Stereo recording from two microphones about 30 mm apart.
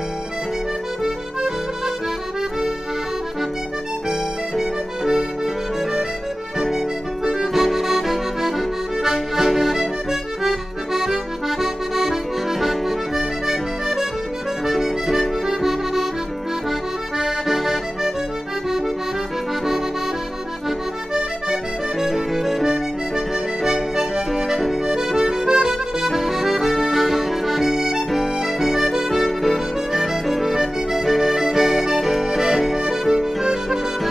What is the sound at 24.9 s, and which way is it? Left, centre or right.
Accordion, centre.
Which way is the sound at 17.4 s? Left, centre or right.
Centre.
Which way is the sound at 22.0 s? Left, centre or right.
Centre.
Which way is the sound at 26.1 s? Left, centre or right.
Centre.